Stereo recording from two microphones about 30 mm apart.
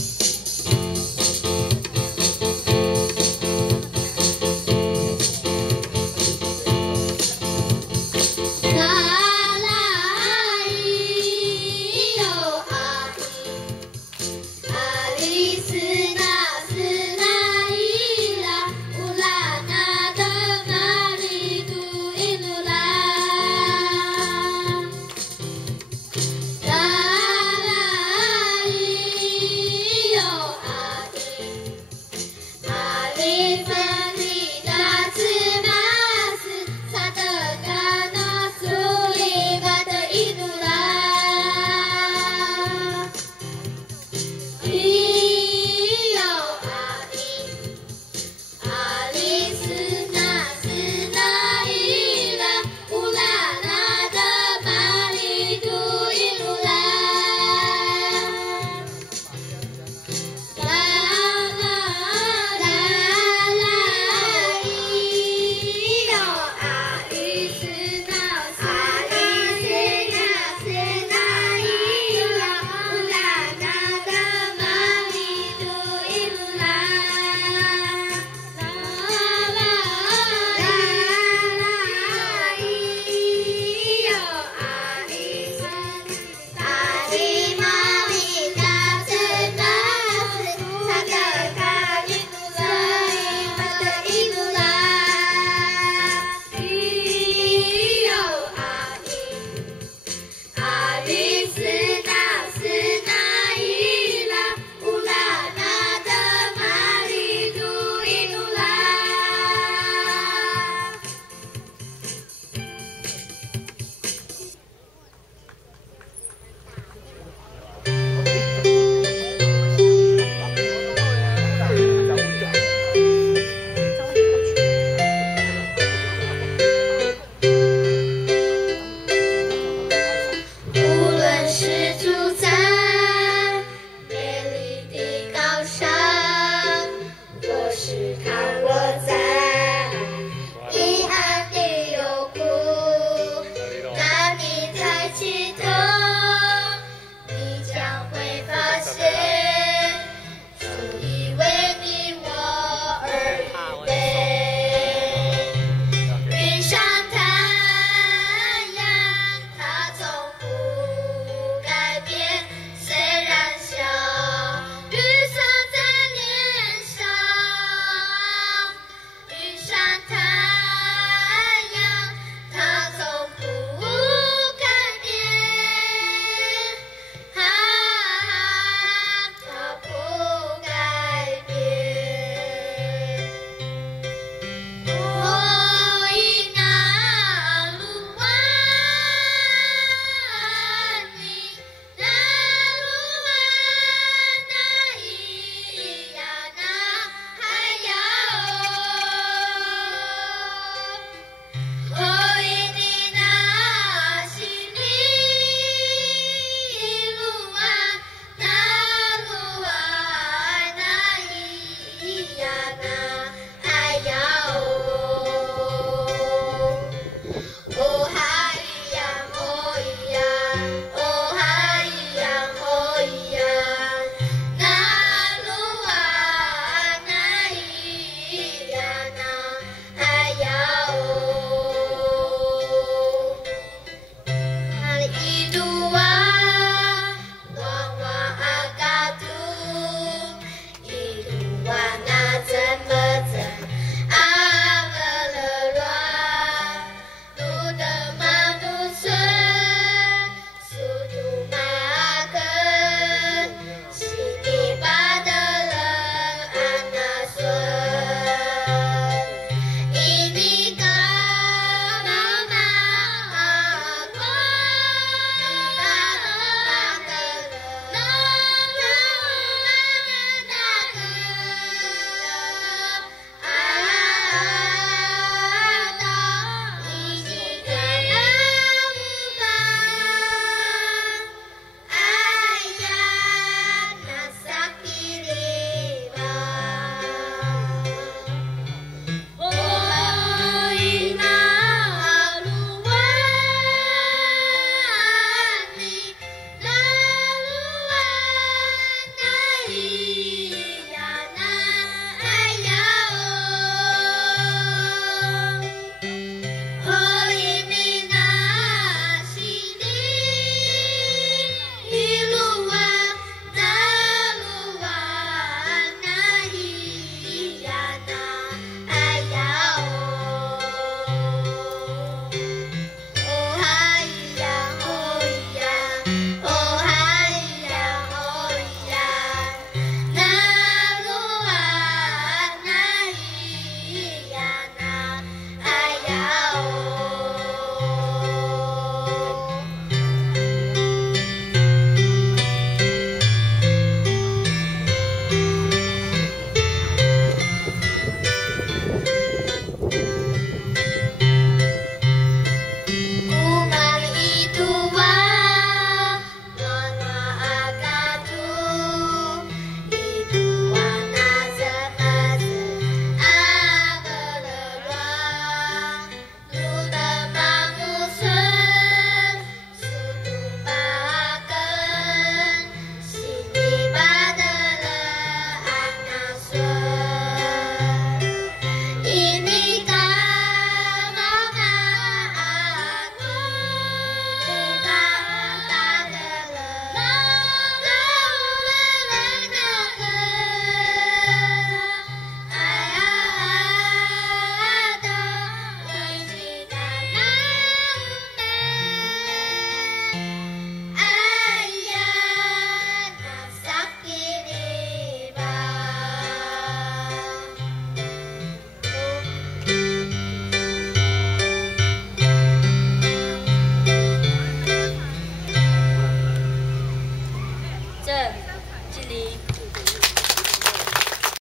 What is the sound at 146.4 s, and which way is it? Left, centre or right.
Music, right.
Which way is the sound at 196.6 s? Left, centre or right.
Centre.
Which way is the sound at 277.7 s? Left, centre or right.
Right.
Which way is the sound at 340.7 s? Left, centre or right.
Right.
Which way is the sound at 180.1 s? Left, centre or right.
Right.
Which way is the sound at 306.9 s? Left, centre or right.
Right.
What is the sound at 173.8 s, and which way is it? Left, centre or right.
Child singing, centre.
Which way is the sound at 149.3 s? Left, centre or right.
Right.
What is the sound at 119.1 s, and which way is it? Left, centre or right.
Music, right.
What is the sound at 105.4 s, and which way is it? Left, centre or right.
Music, centre.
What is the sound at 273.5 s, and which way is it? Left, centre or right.
Child singing, right.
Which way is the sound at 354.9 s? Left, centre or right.
Right.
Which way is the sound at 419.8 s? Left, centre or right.
Right.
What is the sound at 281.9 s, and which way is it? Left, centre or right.
Child singing, right.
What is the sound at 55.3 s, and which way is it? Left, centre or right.
Music, centre.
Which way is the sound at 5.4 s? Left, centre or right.
Right.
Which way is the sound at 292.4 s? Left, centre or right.
Centre.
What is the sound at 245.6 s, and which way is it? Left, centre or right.
Music, centre.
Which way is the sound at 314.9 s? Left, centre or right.
Centre.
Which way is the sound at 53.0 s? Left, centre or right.
Right.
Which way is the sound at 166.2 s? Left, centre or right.
Centre.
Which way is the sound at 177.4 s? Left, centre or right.
Right.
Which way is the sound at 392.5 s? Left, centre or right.
Centre.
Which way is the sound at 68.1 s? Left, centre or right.
Right.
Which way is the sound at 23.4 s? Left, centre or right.
Centre.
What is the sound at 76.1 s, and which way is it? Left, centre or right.
Music, right.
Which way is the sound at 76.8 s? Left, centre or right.
Right.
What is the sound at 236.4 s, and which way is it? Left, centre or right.
Child singing, right.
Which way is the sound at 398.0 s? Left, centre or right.
Right.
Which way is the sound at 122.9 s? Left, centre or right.
Right.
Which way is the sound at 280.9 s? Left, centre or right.
Right.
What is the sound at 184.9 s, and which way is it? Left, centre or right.
Music, centre.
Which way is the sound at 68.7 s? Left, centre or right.
Right.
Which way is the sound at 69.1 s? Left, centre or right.
Right.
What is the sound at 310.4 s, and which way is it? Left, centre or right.
Music, right.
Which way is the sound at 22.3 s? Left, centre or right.
Centre.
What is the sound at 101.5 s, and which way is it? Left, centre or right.
Music, right.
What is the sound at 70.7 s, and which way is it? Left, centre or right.
Child singing, right.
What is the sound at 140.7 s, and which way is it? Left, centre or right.
Child singing, right.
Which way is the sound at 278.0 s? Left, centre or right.
Centre.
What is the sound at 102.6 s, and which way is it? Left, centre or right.
Music, right.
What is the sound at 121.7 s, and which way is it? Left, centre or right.
Music, right.